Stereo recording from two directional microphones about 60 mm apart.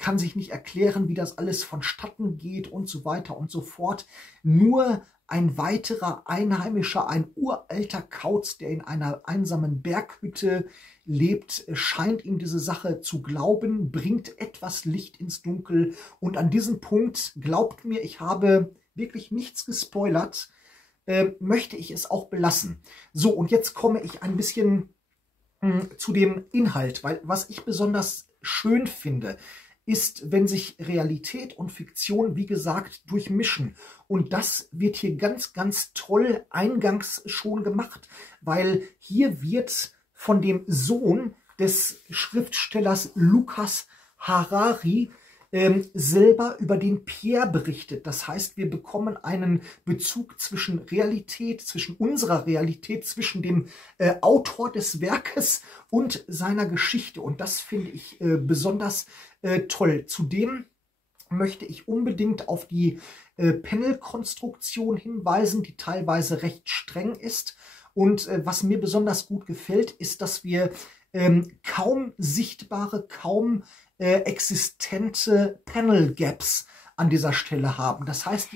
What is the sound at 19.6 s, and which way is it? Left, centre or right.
Speech, centre.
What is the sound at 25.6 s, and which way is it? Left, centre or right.
Speech, right.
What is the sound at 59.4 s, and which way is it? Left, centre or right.
Speech, right.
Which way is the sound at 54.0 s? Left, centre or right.
Centre.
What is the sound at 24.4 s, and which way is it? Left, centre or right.
Speech, right.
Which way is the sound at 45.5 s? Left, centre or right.
Right.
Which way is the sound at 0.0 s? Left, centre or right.
Right.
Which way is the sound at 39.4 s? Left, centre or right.
Right.